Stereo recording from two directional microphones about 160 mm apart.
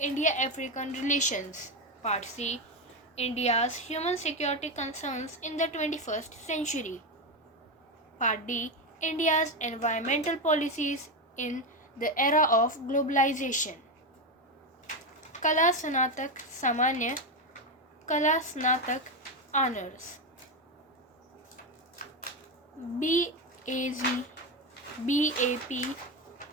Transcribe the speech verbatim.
India-African relations. Part C. India's human security concerns in the twenty-first century. Part D. India's environmental policies in the era of globalization. Kala Sanatak Samanya, Kala Sanatak Honors. B A Z, B A P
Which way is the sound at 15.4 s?
50° left (ahead or behind).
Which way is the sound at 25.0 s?
50° left (ahead or behind).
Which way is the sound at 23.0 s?
55° left (ahead or behind).